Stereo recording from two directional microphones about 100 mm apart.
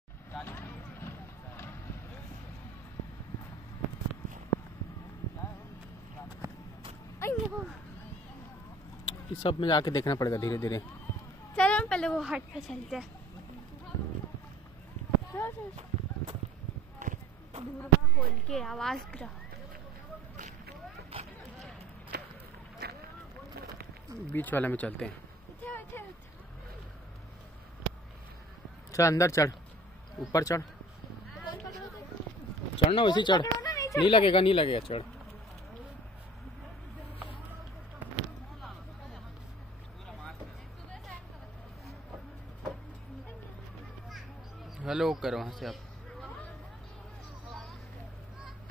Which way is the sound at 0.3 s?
20° left (ahead or behind).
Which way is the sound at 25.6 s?
20° left (ahead or behind).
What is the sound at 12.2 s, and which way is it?
A woman's voice, 5° right (ahead or behind).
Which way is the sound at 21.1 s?
70° right (ahead or behind).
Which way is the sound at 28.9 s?
30° left (ahead or behind).